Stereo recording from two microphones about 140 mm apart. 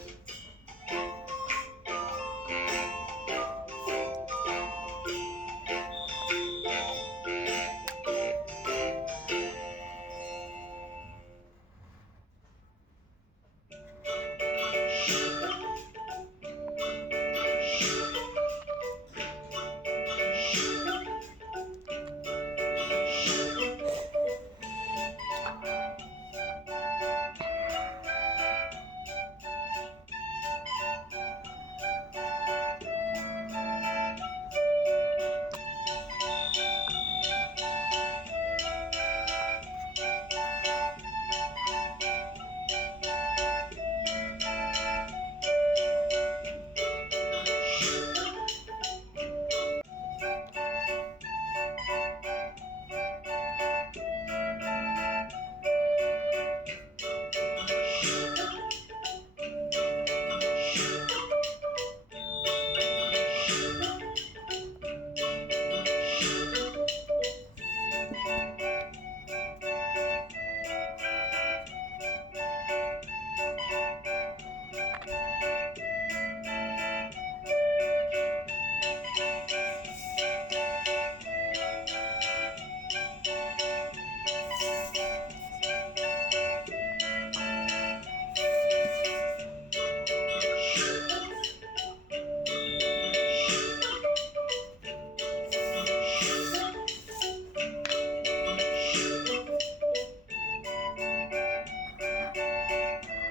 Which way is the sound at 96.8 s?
65° right (ahead or behind).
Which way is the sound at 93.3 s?
65° right (ahead or behind).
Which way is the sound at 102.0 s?
70° right (ahead or behind).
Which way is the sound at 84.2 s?
65° right (ahead or behind).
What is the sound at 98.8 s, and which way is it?
Music, 65° right (ahead or behind).